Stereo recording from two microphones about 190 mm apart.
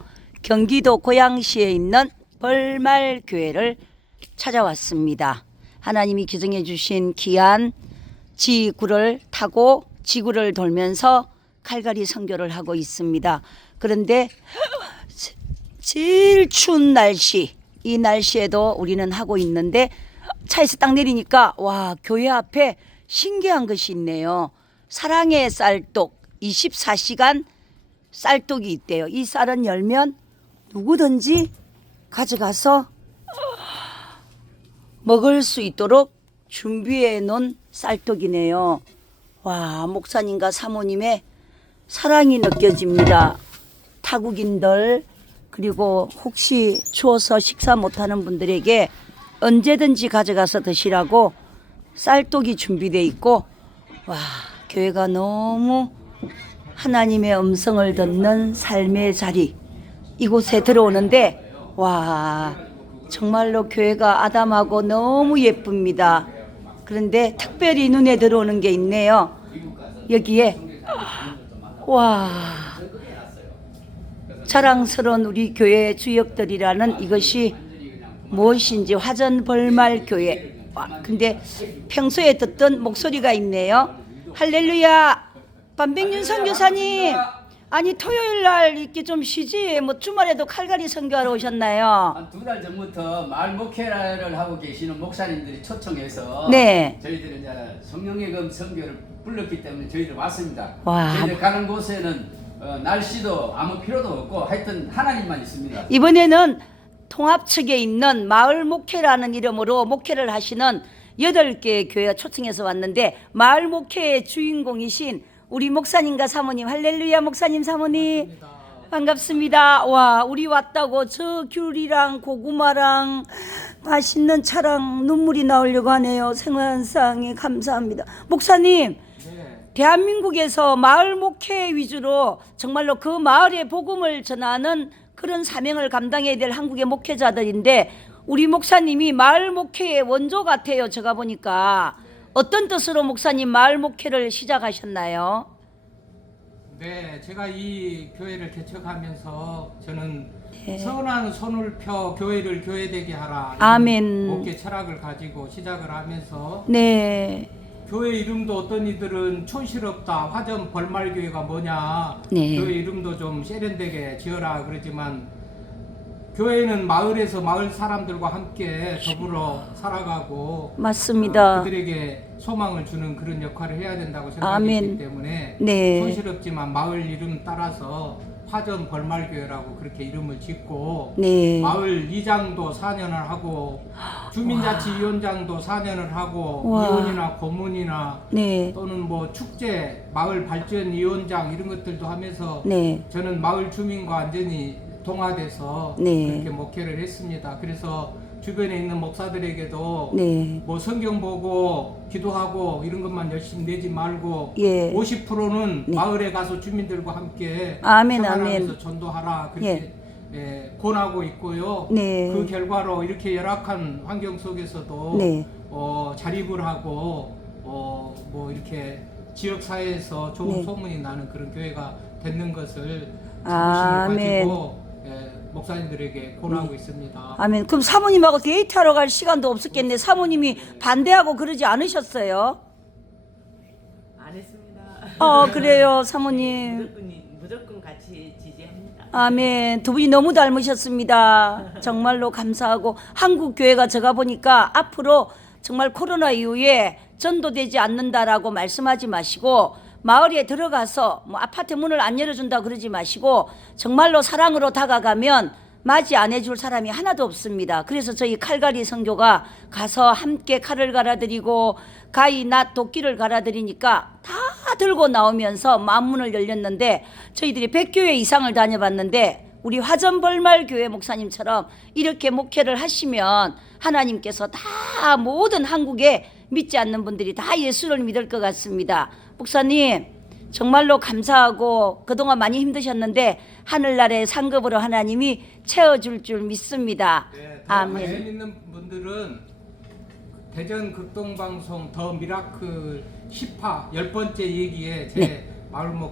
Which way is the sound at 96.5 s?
5° left (ahead or behind).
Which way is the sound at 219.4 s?
5° left (ahead or behind).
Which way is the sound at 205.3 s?
10° left (ahead or behind).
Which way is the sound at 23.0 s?
5° right (ahead or behind).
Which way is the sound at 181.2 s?
10° left (ahead or behind).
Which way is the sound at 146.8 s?
5° left (ahead or behind).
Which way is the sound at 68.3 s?
5° left (ahead or behind).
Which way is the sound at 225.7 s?
5° left (ahead or behind).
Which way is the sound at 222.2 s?
5° left (ahead or behind).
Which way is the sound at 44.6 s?
15° right (ahead or behind).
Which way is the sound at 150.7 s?
10° left (ahead or behind).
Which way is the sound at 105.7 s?
5° left (ahead or behind).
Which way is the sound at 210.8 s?
10° left (ahead or behind).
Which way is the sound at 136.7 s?
10° left (ahead or behind).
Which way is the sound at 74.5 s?
5° left (ahead or behind).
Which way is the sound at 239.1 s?
10° left (ahead or behind).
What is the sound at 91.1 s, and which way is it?
Speech, 5° left (ahead or behind).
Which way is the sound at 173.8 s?
10° left (ahead or behind).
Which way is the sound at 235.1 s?
10° left (ahead or behind).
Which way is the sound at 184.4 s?
10° left (ahead or behind).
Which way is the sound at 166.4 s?
10° left (ahead or behind).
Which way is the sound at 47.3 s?
10° right (ahead or behind).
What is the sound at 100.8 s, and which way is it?
A woman's voice, 5° left (ahead or behind).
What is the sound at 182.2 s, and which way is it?
A man's voice, 10° left (ahead or behind).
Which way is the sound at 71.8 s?
5° left (ahead or behind).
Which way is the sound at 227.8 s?
15° left (ahead or behind).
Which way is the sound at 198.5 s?
5° left (ahead or behind).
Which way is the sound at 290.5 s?
10° left (ahead or behind).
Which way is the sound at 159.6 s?
10° left (ahead or behind).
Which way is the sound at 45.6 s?
10° right (ahead or behind).